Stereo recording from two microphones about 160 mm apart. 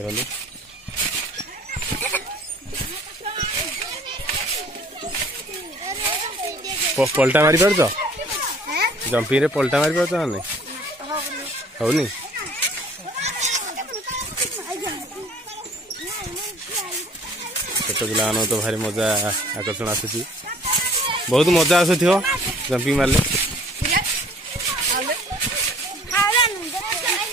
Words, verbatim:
Lalu पलटा मारी पार jumping रे पलटा मारी पार नहीं होनी छोट पिला तो भारी मजा आकर्षण आसूची बहुत मजा आसु जंपिंग मारले।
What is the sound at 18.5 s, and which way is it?
Speech, centre (ahead or behind).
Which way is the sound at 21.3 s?
Centre (ahead or behind).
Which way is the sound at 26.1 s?
20° left (ahead or behind).